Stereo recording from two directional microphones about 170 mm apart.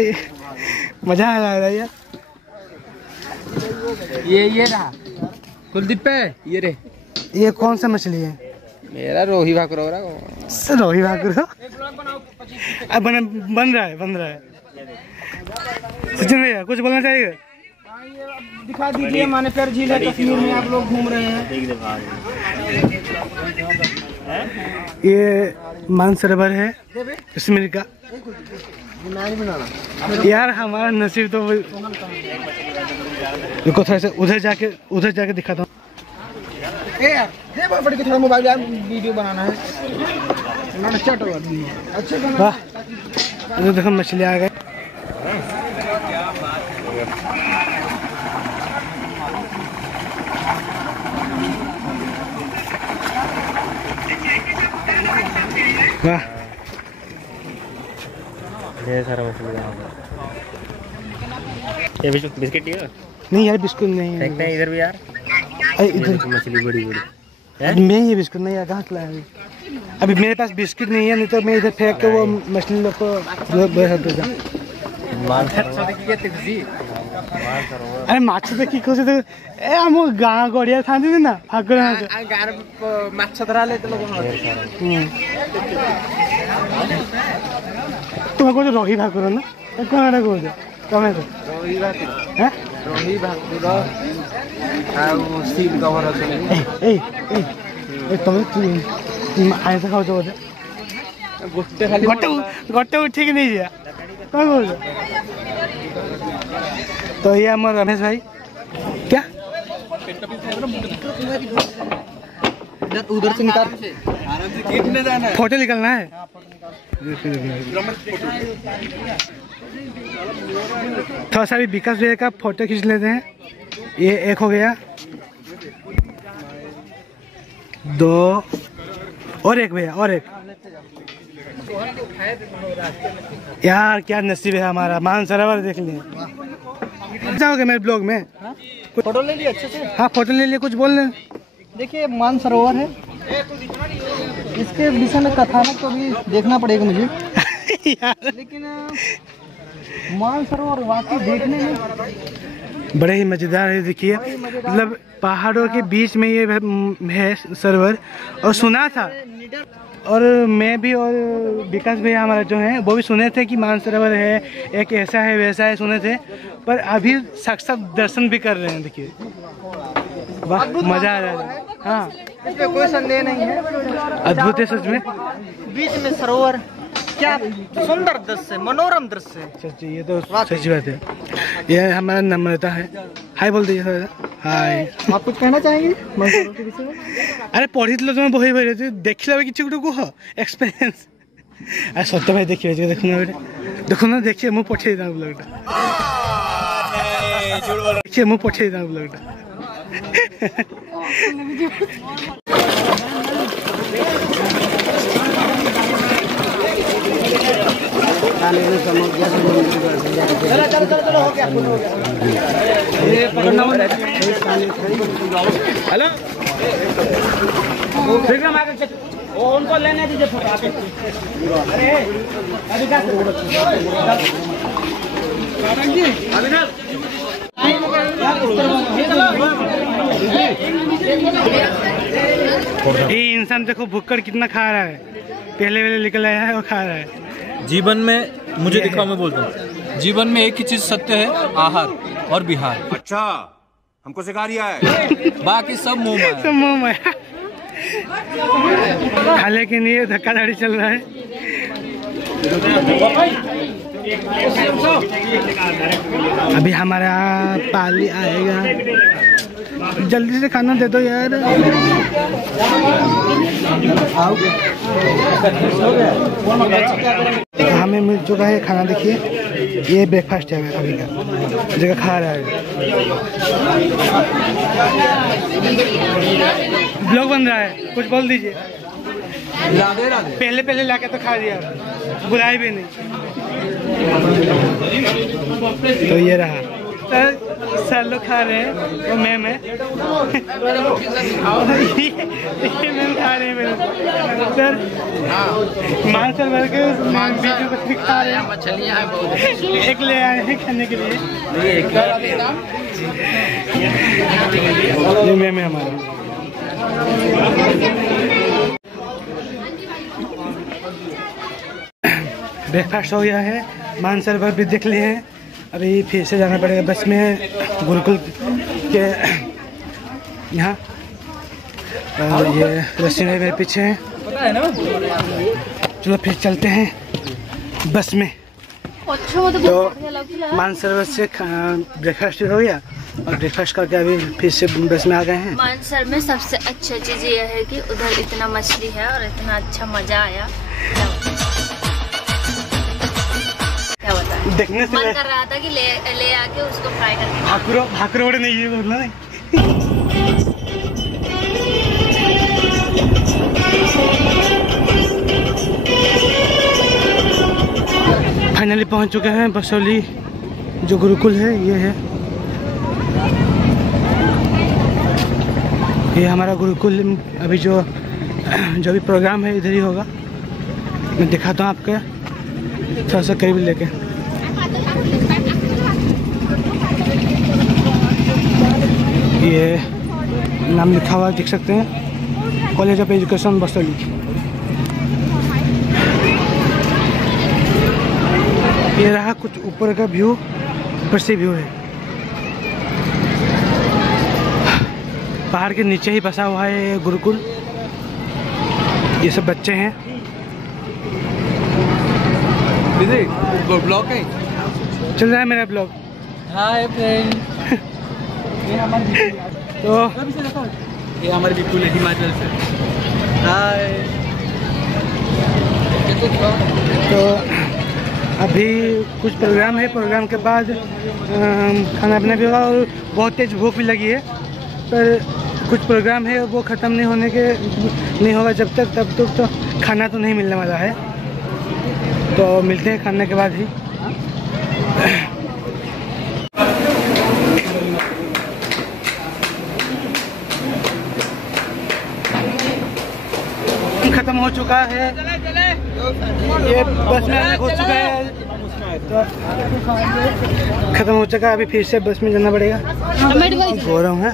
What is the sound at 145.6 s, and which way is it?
Speech, 40° right (ahead or behind).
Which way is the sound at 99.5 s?
5° left (ahead or behind).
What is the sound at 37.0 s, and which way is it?
A man's voice, 65° right (ahead or behind).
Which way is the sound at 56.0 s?
Centre (ahead or behind).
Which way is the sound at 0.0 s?
5° right (ahead or behind).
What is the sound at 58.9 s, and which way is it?
Speech, 50° right (ahead or behind).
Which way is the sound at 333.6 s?
15° left (ahead or behind).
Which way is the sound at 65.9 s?
90° right.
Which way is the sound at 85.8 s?
70° right (ahead or behind).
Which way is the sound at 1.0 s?
10° right (ahead or behind).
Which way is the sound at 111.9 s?
15° right (ahead or behind).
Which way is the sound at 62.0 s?
50° right (ahead or behind).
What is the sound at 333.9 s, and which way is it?
A man's voice, 10° right (ahead or behind).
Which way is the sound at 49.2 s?
10° right (ahead or behind).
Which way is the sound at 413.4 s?
20° right (ahead or behind).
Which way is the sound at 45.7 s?
15° right (ahead or behind).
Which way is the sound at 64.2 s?
90° right.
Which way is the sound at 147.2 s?
20° right (ahead or behind).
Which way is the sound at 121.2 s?
5° right (ahead or behind).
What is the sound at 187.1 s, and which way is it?
Speech, 25° right (ahead or behind).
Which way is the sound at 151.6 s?
50° right (ahead or behind).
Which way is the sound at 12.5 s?
5° right (ahead or behind).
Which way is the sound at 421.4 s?
15° right (ahead or behind).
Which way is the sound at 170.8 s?
10° left (ahead or behind).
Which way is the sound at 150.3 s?
20° right (ahead or behind).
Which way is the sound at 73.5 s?
5° right (ahead or behind).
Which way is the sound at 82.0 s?
55° right (ahead or behind).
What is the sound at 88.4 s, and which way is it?
Speech, 10° left (ahead or behind).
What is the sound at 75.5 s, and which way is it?
Speech, 90° right.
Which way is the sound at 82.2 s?
40° right (ahead or behind).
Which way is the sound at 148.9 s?
25° right (ahead or behind).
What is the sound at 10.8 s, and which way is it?
A man's voice, 10° right (ahead or behind).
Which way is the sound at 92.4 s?
10° left (ahead or behind).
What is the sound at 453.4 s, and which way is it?
Speech, 45° right (ahead or behind).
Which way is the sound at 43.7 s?
5° right (ahead or behind).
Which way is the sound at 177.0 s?
35° left (ahead or behind).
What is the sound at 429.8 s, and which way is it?
Speech, centre (ahead or behind).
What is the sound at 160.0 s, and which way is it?
Speech, centre (ahead or behind).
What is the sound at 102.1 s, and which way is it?
Speech, 5° left (ahead or behind).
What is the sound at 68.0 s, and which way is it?
Speech, 20° right (ahead or behind).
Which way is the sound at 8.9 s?
60° right (ahead or behind).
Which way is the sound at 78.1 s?
10° right (ahead or behind).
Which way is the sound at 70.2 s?
5° right (ahead or behind).